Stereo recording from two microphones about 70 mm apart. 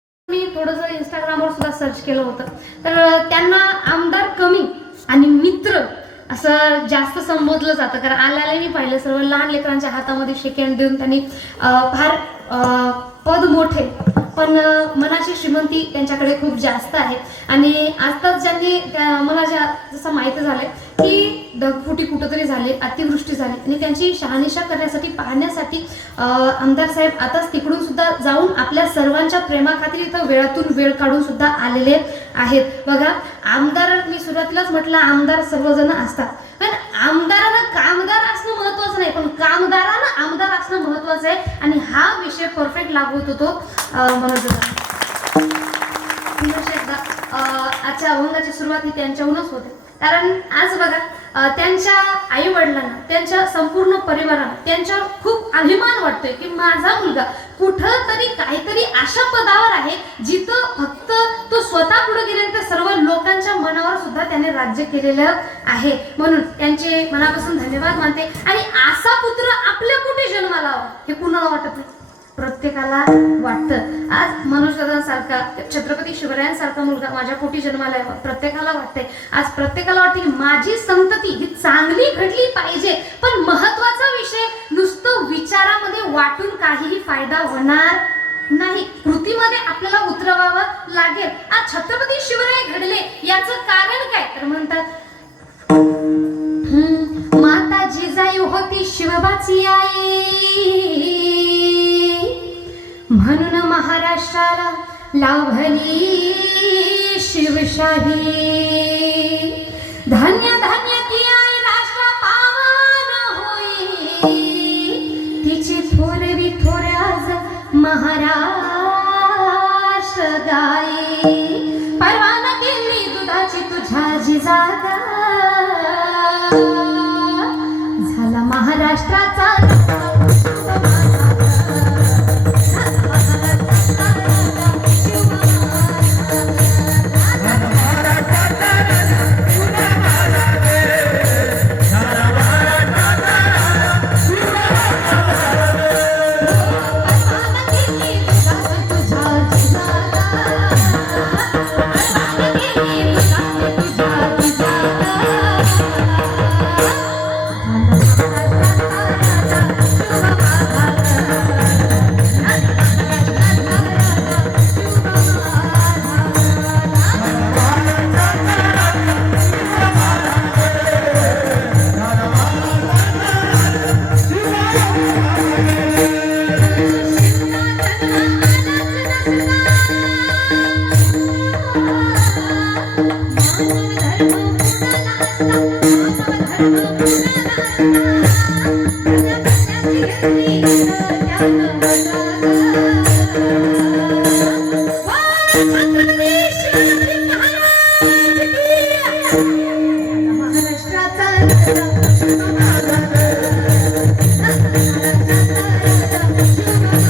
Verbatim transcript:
मी थोडंसं इंस्टाग्रामवर सुद्धा सर्च केलं होतं, तर त्यांना आमदार कमी आणि मित्र असं जास्त संबोधलं जातं. कारण आल्याला मी पाहिलं सर्व लहान लेकरांच्या हातामध्ये शेकहँड देऊन त्यांनी फार पद मोठे पण मनाची श्रीमंती त्यांच्याकडे खूप जास्त आहे. आणि आताच ज्यांनी मला ज्या जसं माहिती झालंय की ढगफुटी कुठंतरी झाले, अतिवृष्टी झाली आणि त्यांची शहानिशा करण्यासाठी पाहण्यासाठी आमदार साहेब आताच तिकडून सुद्धा जाऊन आपल्या सर्वांच्या प्रेमाखातीर इथं वेळातून वेळ काढून सुद्धा आलेले आहेत. बघा, आमदार मी सुरुवातीलाच म्हटलं आमदार सर्वजण असतात, पण आमदारांना कामदार असणं महत्वाचं नाही, पण कामदारांना आमदार असणं महत्वाचं आहे. आणि हा विषय परफेक्ट लागू होतो तो मनोज आजच्या अभंगाची सुरुवात ही त्यांच्याहूनच होते. कारण आज बघा त्यांच्या आई वडिलांना, त्यांच्या संपूर्ण परिवाराला त्यांच्यावर खूप अभिमान वाटतोय की माझा मुलगा कुठं तरी काहीतरी अशा पदावर आहे जिथं फक्त तो स्वतः पुढे गेल्यानंतर सर्व लोकांच्या मनावर सुद्धा त्याने राज्य केलेलं आहे. म्हणून त्यांचे मनापासून धन्यवाद मानते. आणि असा पुत्र आपल्या कुठे जन्माला हवा हे कुणाला वाटत नाही, प्रत्येकाला वाटतं. आज मनोज दादांसारखा, छत्रपती शिवरायांसारखा मुलगा माझ्या पोटी जन्माला यावा प्रत्येकाला वाटतंय. आज प्रत्येकाला वाटते की माझी संतती ही चांगली घडली पाहिजे. पण महत्वाचा विषय नुसतं विचारामध्ये वाटून काहीही फायदा होणार नाही, कृतीमध्ये आपल्याला उतरवावं लागेल. आज छत्रपती शिवराय घडले याचं कारण काय तर म्हणतात माता जिजाई होती शिवबाची आई, म्हणून महाराष्ट्राला लाभली शिवशाही. धन्य धन्य ती आई राष्ट्र पावन होई, तिची थोरवी थोर आज महाराष्ट्र गाई. परवाना केली दुधाची तुझ्या जिजादा, झाला महाराष्ट्राचा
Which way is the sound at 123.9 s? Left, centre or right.
Left.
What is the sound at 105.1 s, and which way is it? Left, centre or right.
Female singing, left.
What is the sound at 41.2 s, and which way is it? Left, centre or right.
A woman's voice, left.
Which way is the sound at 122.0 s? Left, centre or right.
Left.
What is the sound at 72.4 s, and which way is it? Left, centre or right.
A woman's voice, left.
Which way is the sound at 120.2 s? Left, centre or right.
Left.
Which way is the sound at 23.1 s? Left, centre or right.
Left.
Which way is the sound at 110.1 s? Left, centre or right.
Left.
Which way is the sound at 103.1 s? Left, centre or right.
Left.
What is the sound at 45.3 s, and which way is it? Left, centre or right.
Music, left.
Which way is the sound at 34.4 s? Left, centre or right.
Left.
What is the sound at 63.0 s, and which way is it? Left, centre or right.
A woman's voice, left.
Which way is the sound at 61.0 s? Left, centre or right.
Left.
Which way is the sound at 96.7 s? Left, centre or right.
Left.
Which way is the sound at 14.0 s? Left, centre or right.
Left.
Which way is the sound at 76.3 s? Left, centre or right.
Left.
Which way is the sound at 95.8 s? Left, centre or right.
Left.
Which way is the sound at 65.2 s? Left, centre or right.
Left.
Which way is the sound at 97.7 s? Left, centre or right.
Left.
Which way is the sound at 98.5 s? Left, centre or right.
Left.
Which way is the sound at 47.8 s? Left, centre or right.
Left.